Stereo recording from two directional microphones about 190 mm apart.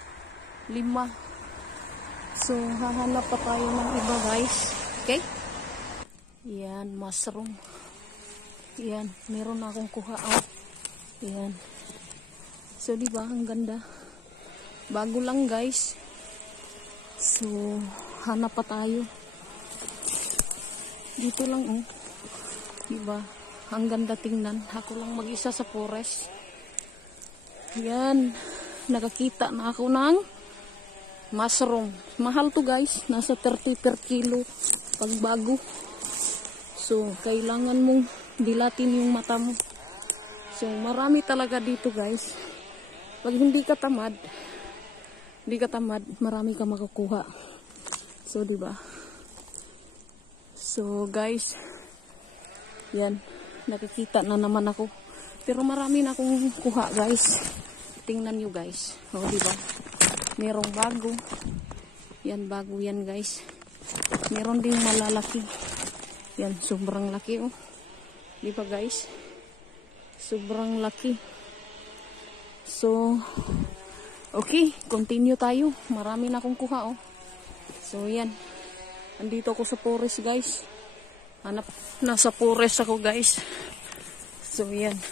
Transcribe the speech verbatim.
Lima. So, hahanap pa tayo ng iba, guys. Okay? Yan, mushroom. Yan, meron na akong kuha. Oh. Yan. So, diba, ang ganda. Bago lang, guys. So, hanap pa tayo. Dito lang, oh. Diba? Ang ganda tingnan. Ako lang mag-isa sa forest. Yan. Nakakita na ako ng mushroom. Mahal to, guys. Nasa thirty per kilo pag bago. So, kailangan mong dilatin yung mata mo. So, marami talaga dito, guys. Pag hindi ka tamad, hindi ka tamad, marami ka makukuha. So, diba? So, guys, yan. Nakikita na naman ako. Pero marami na akong kuha, guys. Tingnan nyo, guys. O, diba? Merong bago. Yan, bago yan, guys. Meron ding malalaki. Yan, sobrang laki, oh. Di ba, guys? Sobrang laki. So, okay. Continue tayo. Marami na akong kuha, oh. So, yan. Andito ako sa forest, guys. Hanap. Nasa forest ako, guys. So, yan.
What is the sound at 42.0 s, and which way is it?
Speech, 15° left (ahead or behind).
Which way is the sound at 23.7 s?
Centre (ahead or behind).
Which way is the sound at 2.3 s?
15° right (ahead or behind).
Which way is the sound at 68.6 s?
Centre (ahead or behind).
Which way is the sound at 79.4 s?
15° right (ahead or behind).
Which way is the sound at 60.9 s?
10° left (ahead or behind).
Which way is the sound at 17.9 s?
15° left (ahead or behind).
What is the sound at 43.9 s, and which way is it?
Speech, 5° left (ahead or behind).